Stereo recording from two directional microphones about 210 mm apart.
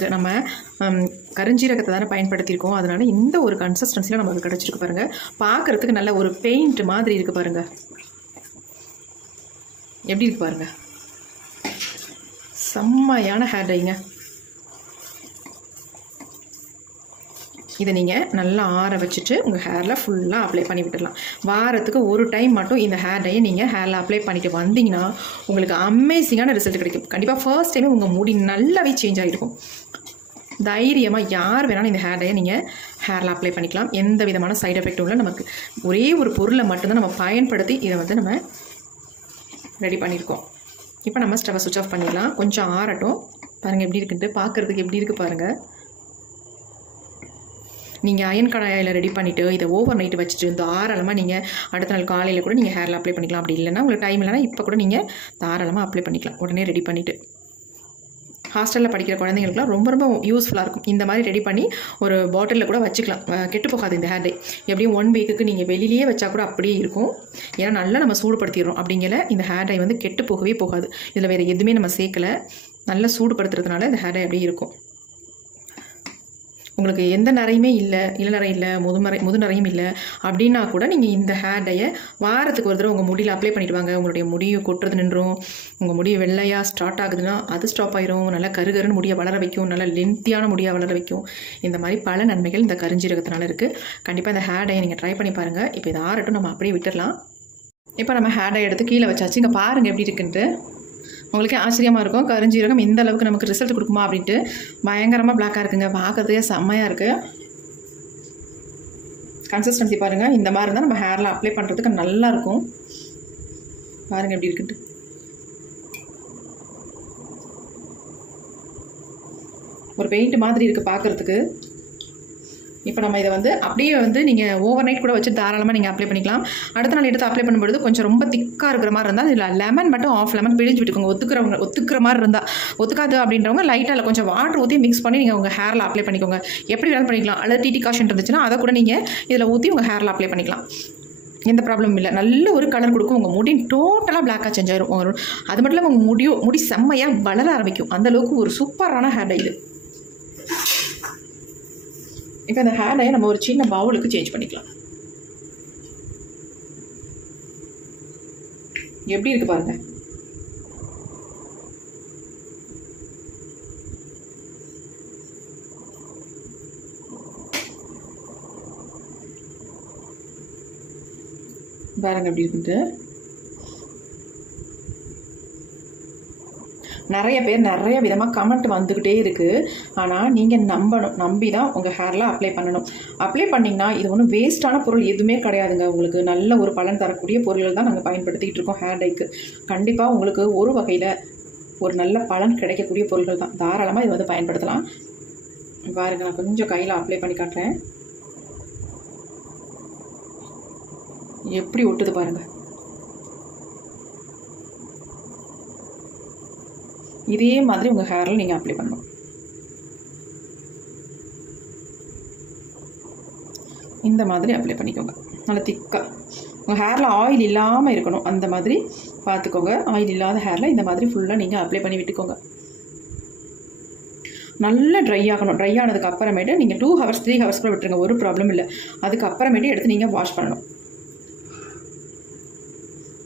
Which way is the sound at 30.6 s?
50° right (ahead or behind).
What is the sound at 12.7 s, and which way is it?
Speech, 45° right (ahead or behind).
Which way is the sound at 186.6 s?
25° right (ahead or behind).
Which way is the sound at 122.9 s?
30° right (ahead or behind).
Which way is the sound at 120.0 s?
30° right (ahead or behind).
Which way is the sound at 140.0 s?
50° right (ahead or behind).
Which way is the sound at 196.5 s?
20° right (ahead or behind).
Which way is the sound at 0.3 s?
50° right (ahead or behind).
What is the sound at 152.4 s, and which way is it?
Speech, 35° right (ahead or behind).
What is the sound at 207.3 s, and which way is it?
Speech, 30° right (ahead or behind).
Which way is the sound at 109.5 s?
35° right (ahead or behind).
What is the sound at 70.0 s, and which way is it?
Speech, 50° right (ahead or behind).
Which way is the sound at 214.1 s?
35° right (ahead or behind).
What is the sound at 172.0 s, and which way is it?
Speech, 35° right (ahead or behind).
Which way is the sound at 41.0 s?
50° right (ahead or behind).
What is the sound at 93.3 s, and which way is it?
Speech, 50° right (ahead or behind).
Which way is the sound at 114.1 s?
40° right (ahead or behind).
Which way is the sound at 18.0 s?
50° right (ahead or behind).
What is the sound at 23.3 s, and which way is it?
A woman's voice, 45° right (ahead or behind).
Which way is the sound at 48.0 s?
50° right (ahead or behind).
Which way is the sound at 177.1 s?
30° right (ahead or behind).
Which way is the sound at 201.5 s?
25° right (ahead or behind).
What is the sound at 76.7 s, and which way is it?
Speech, 50° right (ahead or behind).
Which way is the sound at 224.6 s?
35° right (ahead or behind).